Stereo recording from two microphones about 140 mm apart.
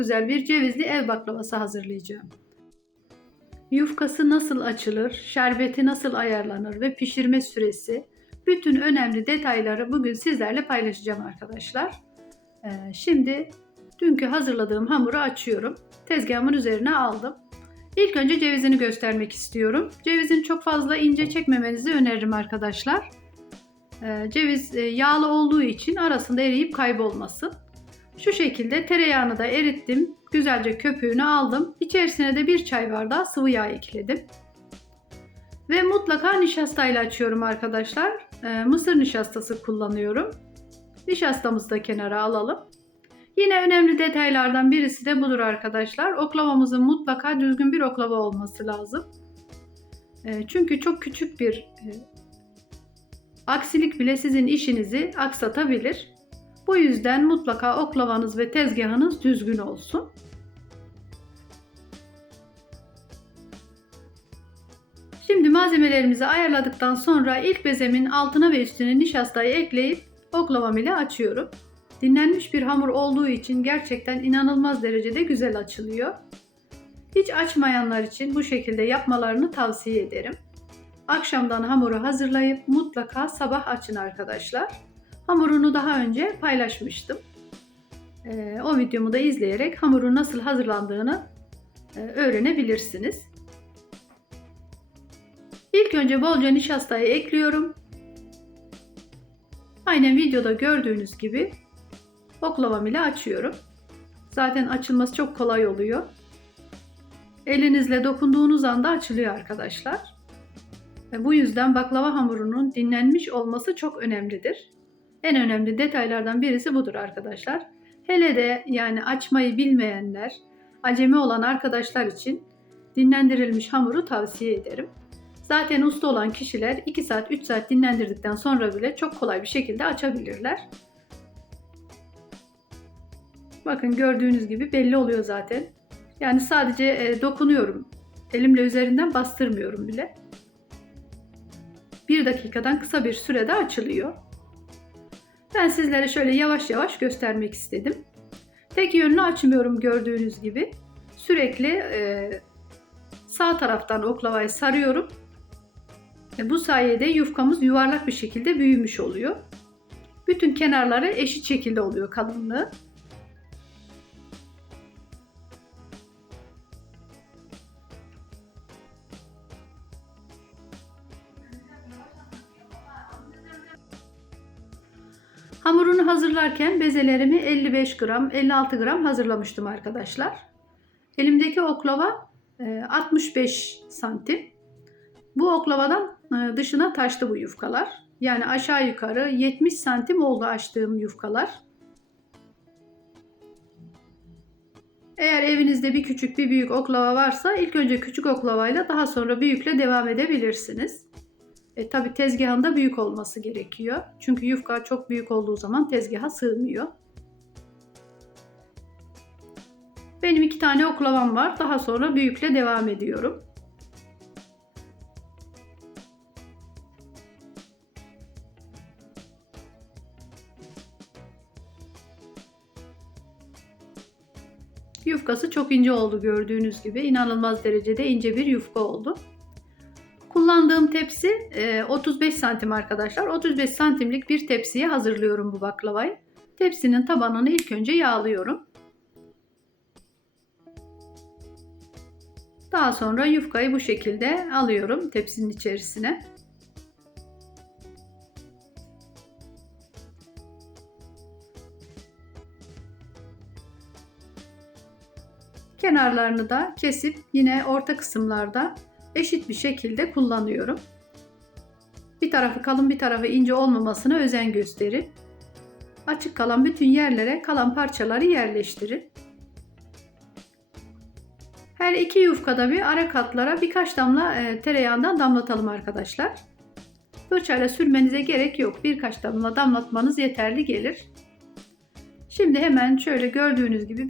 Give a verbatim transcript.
güzel bir cevizli ev baklavası hazırlayacağım. Yufkası nasıl açılır, şerbeti nasıl ayarlanır ve pişirme süresi, bütün önemli detayları bugün sizlerle paylaşacağım arkadaşlar. Ee, şimdi dünkü hazırladığım hamuru açıyorum. Tezgahımın üzerine aldım. İlk önce cevizini göstermek istiyorum. Cevizini çok fazla ince çekmemenizi öneririm arkadaşlar. Ee, ceviz yağlı olduğu için arasında eriyip kaybolmasın. Şu şekilde tereyağını da erittim. Güzelce köpüğünü aldım. İçerisine de bir çay bardağı sıvı yağ ekledim. Ve mutlaka nişastayla açıyorum arkadaşlar. Ee, mısır nişastası kullanıyorum. Nişastamızı da kenara alalım. Yine önemli detaylardan birisi de budur arkadaşlar. Oklavamızın mutlaka düzgün bir oklava olması lazım. Ee, çünkü çok küçük bir e, aksilik bile sizin işinizi aksatabilir. Bu yüzden mutlaka oklavanız ve tezgahınız düzgün olsun. Şimdi malzemelerimizi ayarladıktan sonra ilk bezemin altına ve üstüne nişastayı ekleyip oklavam ile açıyorum. Dinlenmiş bir hamur olduğu için gerçekten inanılmaz derecede güzel açılıyor. Hiç açmayanlar için bu şekilde yapmalarını tavsiye ederim. Akşamdan hamuru hazırlayıp mutlaka sabah açın arkadaşlar. Hamurunu daha önce paylaşmıştım. Ee, o videomu da izleyerek hamurun nasıl hazırlandığını e, öğrenebilirsiniz. İlk önce bolca nişastayı ekliyorum. Aynen videoda gördüğünüz gibi oklavam ile açıyorum. Zaten açılması çok kolay oluyor. Elinizle dokunduğunuz anda açılıyor arkadaşlar. E, bu yüzden baklava hamurunun dinlenmiş olması çok önemlidir. En önemli detaylardan birisi budur arkadaşlar. Hele de yani açmayı bilmeyenler, acemi olan arkadaşlar için dinlendirilmiş hamuru tavsiye ederim. Zaten usta olan kişiler iki saat üç saat dinlendirdikten sonra bile çok kolay bir şekilde açabilirler. Bakın gördüğünüz gibi belli oluyor zaten. Yani sadece e, dokunuyorum. Elimle üzerinden bastırmıyorum bile. Bir dakikadan kısa bir sürede açılıyor. Ben sizlere şöyle yavaş yavaş göstermek istedim. Tek yönlü açmıyorum gördüğünüz gibi. Sürekli e, sağ taraftan oklavayı sarıyorum. E, bu sayede yufkamız yuvarlak bir şekilde büyümüş oluyor. Bütün kenarları eşit şekilde oluyor kalınlığı. Hamurunu hazırlarken bezelerimi elli beş gram, elli altı gram hazırlamıştım arkadaşlar. Elimdeki oklava altmış beş santim. Bu oklavadan dışına taştı bu yufkalar. Yani aşağı yukarı yetmiş santim oldu açtığım yufkalar. Eğer evinizde bir küçük bir büyük oklava varsa ilk önce küçük oklavayla daha sonra büyükle devam edebilirsiniz. E, tabii tezgahında büyük olması gerekiyor. Çünkü yufka çok büyük olduğu zaman tezgaha sığmıyor. Benim iki tane oklavam var. Daha sonra büyükle devam ediyorum. Yufkası çok ince oldu gördüğünüz gibi. İnanılmaz derecede ince bir yufka oldu. Kullandığım tepsi otuz beş santim arkadaşlar. otuz beş santimlik bir tepsiye hazırlıyorum bu baklavayı. Tepsinin tabanını ilk önce yağlıyorum. Daha sonra yufkayı bu şekilde alıyorum tepsinin içerisine. Kenarlarını da kesip yine orta kısımlarda eşit bir şekilde kullanıyorum. Bir tarafı kalın bir tarafı ince olmamasına özen gösterin. Açık kalan bütün yerlere kalan parçaları yerleştirin. Her iki yufkada bir ara katlara birkaç damla e, tereyağından damlatalım arkadaşlar. Fırçayla sürmenize gerek yok. Birkaç damla damlatmanız yeterli gelir. Şimdi hemen şöyle gördüğünüz gibi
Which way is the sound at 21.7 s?
10° left (ahead or behind).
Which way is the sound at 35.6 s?
Centre (ahead or behind).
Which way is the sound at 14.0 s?
5° left (ahead or behind).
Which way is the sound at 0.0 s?
15° left (ahead or behind).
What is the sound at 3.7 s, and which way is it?
A woman's voice, 10° left (ahead or behind).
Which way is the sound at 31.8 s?
10° left (ahead or behind).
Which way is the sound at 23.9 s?
Centre (ahead or behind).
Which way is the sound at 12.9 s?
15° left (ahead or behind).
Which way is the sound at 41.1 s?
10° left (ahead or behind).